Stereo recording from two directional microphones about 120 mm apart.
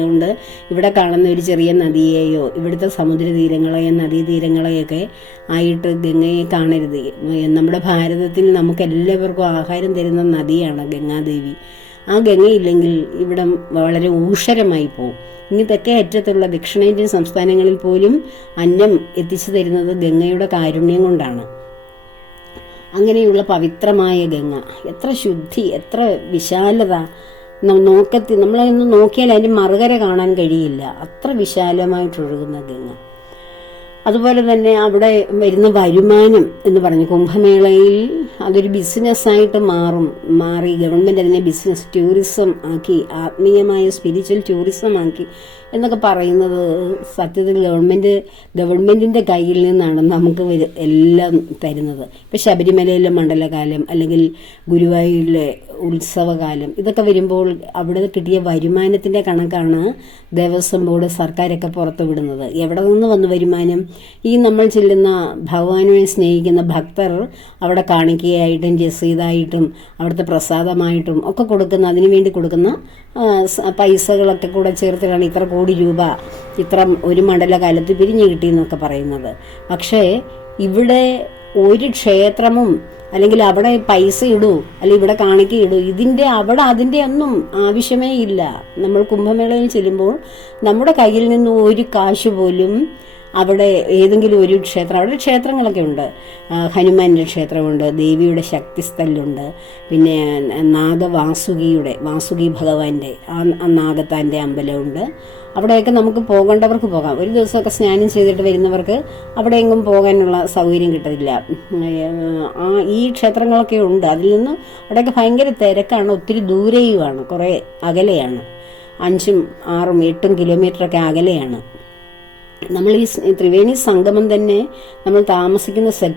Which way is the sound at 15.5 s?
85° left.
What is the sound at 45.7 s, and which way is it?
Speech, 40° left (ahead or behind).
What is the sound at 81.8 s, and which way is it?
Speech, 40° left (ahead or behind).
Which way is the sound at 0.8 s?
90° left.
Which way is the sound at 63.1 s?
50° left (ahead or behind).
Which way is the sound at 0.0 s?
75° left (ahead or behind).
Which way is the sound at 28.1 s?
50° left (ahead or behind).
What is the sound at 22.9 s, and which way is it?
Speech, 55° left (ahead or behind).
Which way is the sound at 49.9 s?
55° left (ahead or behind).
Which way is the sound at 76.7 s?
55° left (ahead or behind).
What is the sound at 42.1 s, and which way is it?
Speech, 45° left (ahead or behind).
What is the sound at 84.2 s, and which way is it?
Speech, 50° left (ahead or behind).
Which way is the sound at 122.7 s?
50° left (ahead or behind).